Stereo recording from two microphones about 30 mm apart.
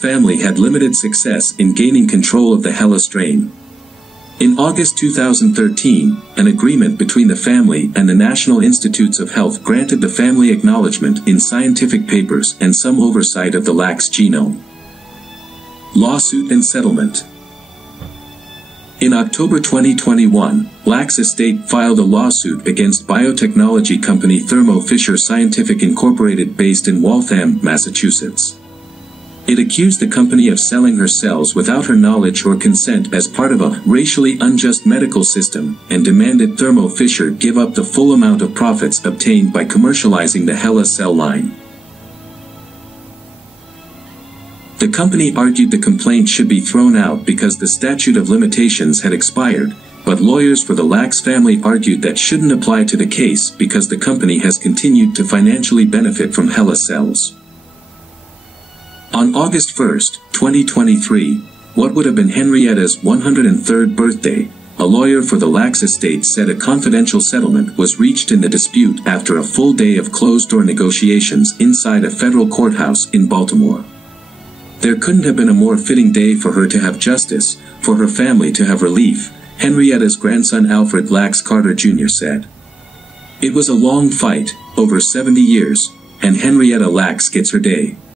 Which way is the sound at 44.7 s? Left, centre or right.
Centre.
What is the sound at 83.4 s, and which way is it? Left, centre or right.
A man's voice, centre.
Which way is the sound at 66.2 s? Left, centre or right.
Centre.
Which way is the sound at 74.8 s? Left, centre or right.
Centre.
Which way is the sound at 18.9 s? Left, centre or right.
Centre.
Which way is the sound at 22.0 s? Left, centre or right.
Centre.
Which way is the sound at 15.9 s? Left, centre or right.
Centre.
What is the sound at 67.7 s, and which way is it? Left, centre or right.
A man's voice, centre.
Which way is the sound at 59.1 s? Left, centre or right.
Centre.